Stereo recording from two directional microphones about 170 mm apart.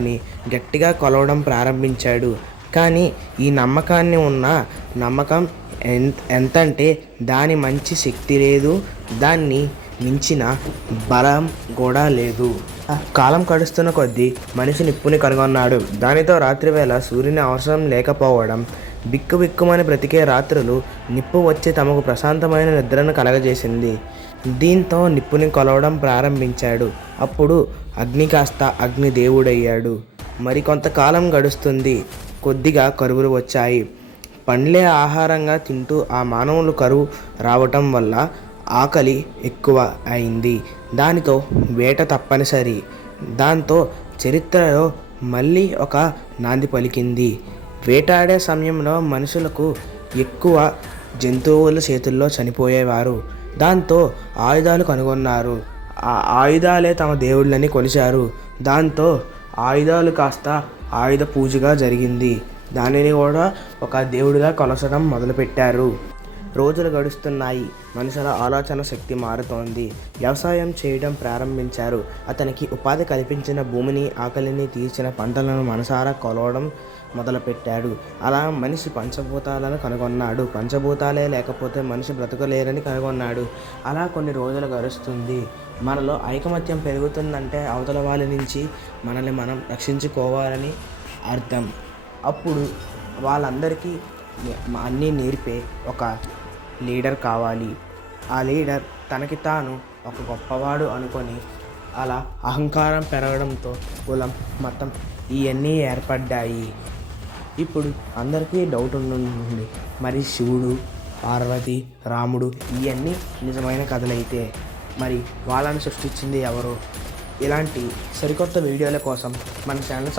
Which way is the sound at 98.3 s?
20° right (ahead or behind).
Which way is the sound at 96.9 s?
5° right (ahead or behind).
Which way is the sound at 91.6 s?
50° right (ahead or behind).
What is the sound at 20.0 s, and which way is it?
Speech, 20° right (ahead or behind).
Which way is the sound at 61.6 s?
25° right (ahead or behind).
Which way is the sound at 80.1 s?
20° right (ahead or behind).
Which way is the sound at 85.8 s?
35° right (ahead or behind).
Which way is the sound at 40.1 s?
25° right (ahead or behind).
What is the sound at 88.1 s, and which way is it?
Speech, 60° right (ahead or behind).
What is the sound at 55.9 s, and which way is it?
Speech, 10° right (ahead or behind).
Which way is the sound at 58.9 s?
10° right (ahead or behind).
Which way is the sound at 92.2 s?
25° right (ahead or behind).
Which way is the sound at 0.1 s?
35° right (ahead or behind).